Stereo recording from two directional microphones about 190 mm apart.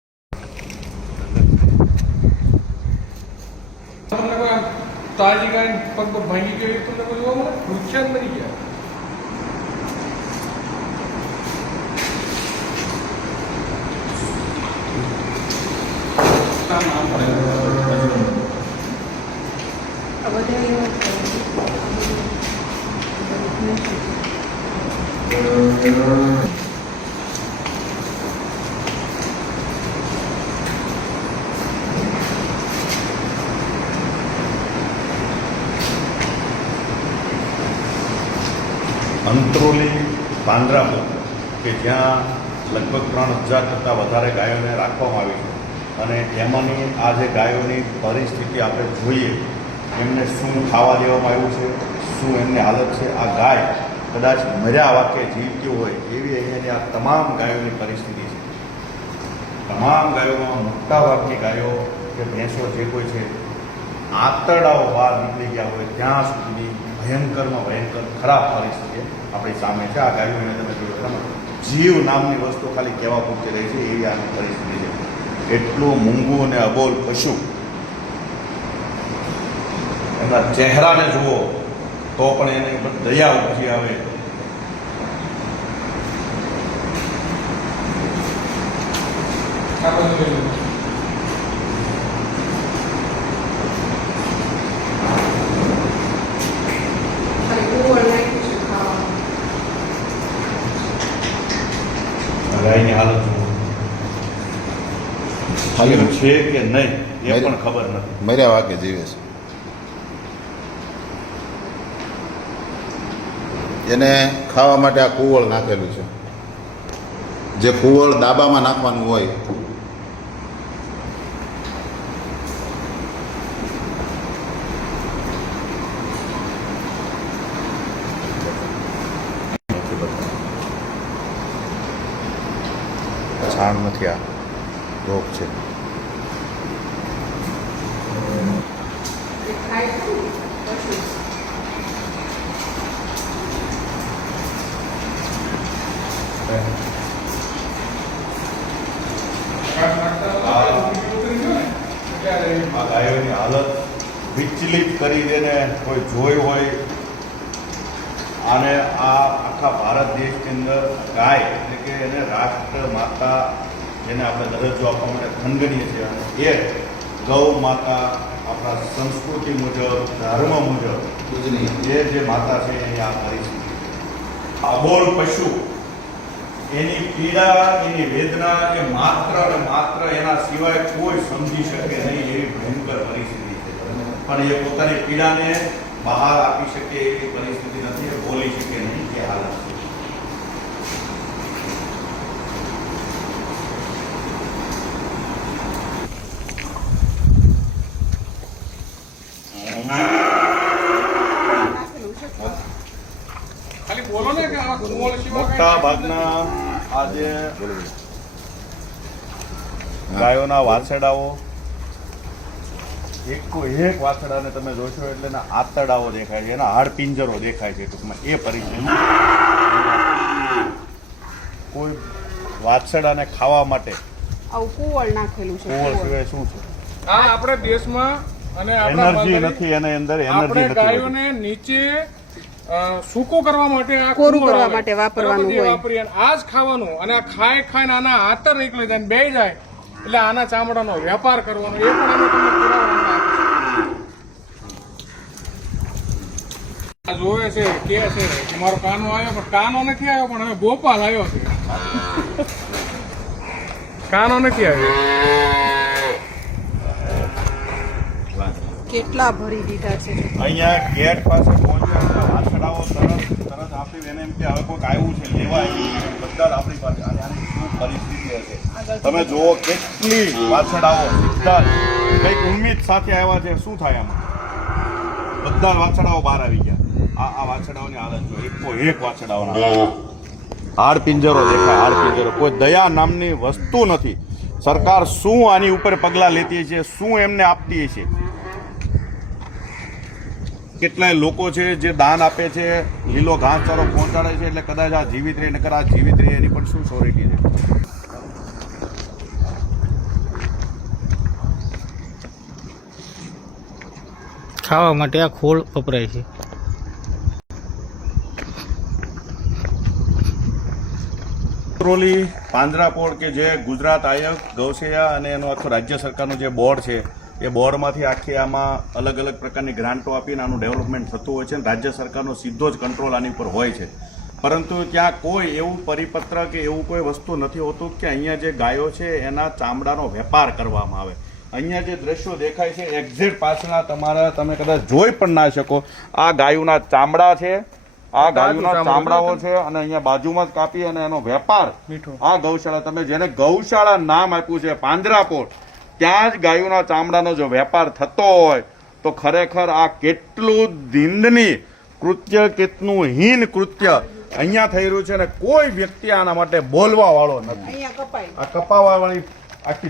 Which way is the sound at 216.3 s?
20° left (ahead or behind).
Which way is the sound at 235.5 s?
30° left (ahead or behind).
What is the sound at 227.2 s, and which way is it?
Speech, 15° left (ahead or behind).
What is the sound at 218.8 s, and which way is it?
Cattle, centre (ahead or behind).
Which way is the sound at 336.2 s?
10° left (ahead or behind).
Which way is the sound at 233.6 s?
20° left (ahead or behind).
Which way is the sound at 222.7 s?
25° left (ahead or behind).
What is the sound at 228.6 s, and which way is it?
A man's voice, 30° left (ahead or behind).